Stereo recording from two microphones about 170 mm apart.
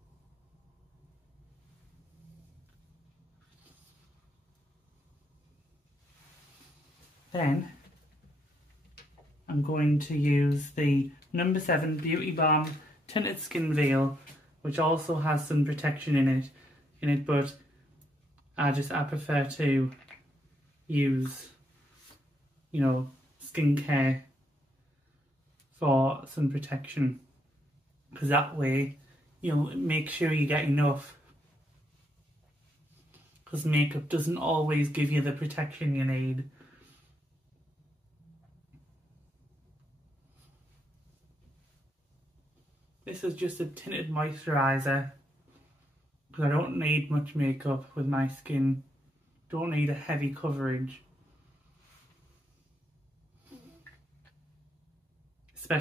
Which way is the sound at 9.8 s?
55° left (ahead or behind).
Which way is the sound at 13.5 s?
5° right (ahead or behind).